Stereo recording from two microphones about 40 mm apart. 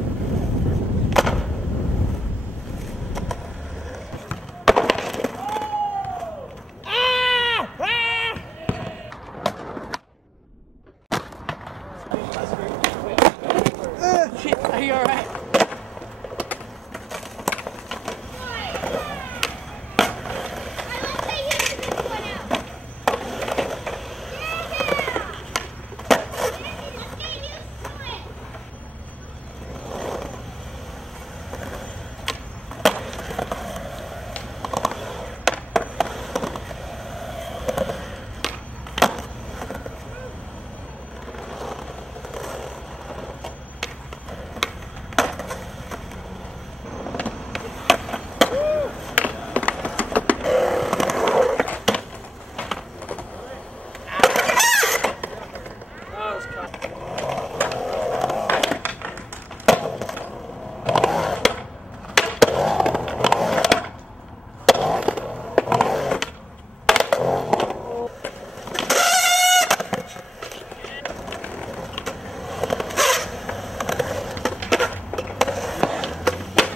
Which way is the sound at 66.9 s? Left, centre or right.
Centre.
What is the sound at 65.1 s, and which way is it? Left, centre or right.
Skateboard, centre.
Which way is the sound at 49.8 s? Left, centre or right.
Left.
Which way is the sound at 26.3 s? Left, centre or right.
Centre.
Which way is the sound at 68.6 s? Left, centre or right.
Centre.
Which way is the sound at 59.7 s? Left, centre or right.
Centre.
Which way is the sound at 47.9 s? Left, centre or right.
Centre.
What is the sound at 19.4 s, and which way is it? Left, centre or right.
Chop, centre.